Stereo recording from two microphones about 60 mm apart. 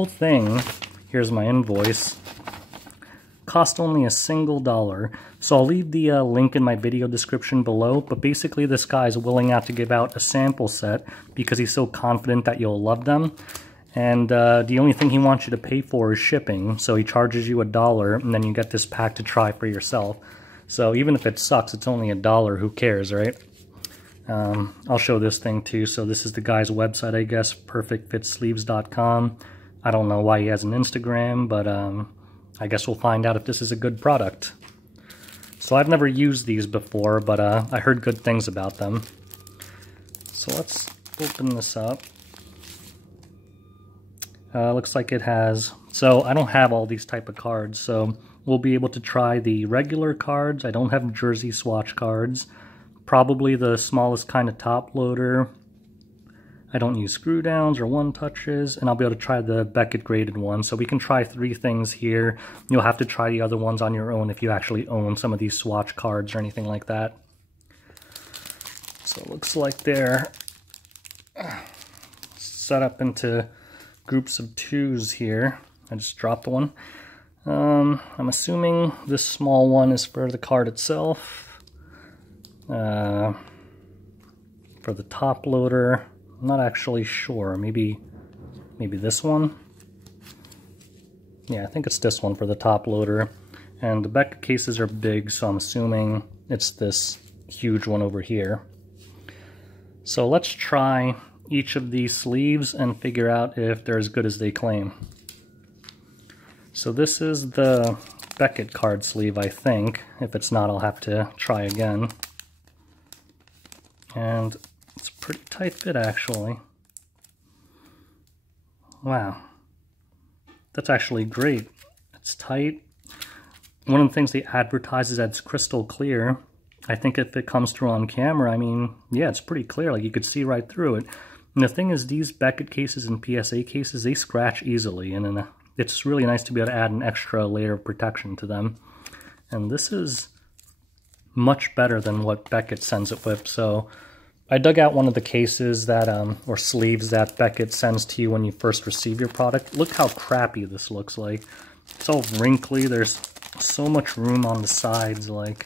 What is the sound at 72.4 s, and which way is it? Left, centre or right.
Typing, centre.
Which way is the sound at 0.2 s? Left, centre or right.
Left.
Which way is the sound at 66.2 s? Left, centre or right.
Centre.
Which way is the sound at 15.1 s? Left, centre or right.
Left.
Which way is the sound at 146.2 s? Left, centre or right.
Left.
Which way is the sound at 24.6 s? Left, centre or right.
Left.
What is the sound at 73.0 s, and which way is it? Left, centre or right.
Speech, left.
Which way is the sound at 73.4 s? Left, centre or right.
Left.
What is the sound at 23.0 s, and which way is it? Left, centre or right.
Speech, centre.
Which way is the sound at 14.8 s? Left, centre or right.
Left.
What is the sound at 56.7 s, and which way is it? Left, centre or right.
Speech, left.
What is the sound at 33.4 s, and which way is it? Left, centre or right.
Speech, left.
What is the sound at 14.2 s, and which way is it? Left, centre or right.
Speech, centre.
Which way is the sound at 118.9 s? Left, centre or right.
Left.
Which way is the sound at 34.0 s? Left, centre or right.
Centre.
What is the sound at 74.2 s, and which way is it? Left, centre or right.
Speech, left.